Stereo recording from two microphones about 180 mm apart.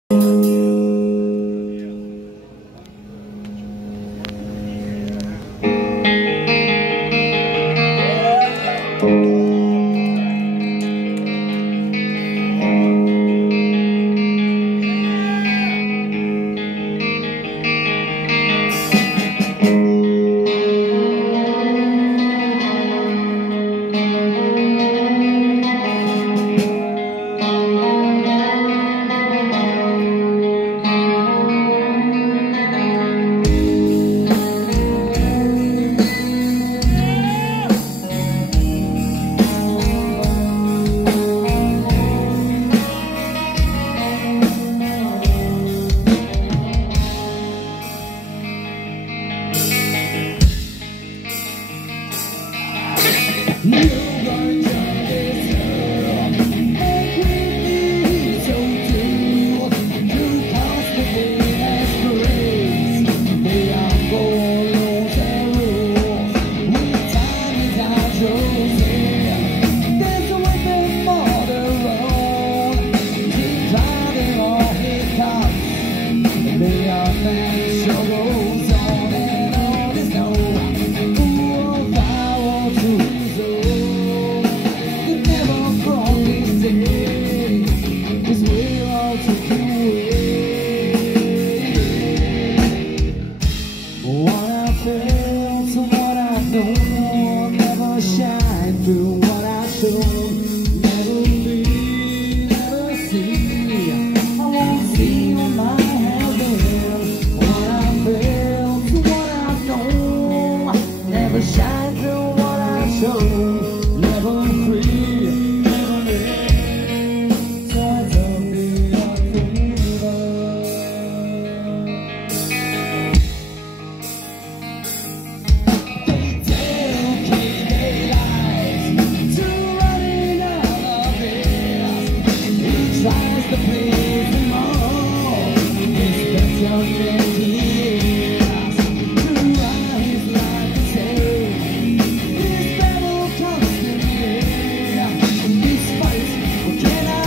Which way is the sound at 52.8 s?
45° left (ahead or behind).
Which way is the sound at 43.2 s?
40° left (ahead or behind).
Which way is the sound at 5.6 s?
45° left (ahead or behind).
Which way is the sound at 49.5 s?
45° left (ahead or behind).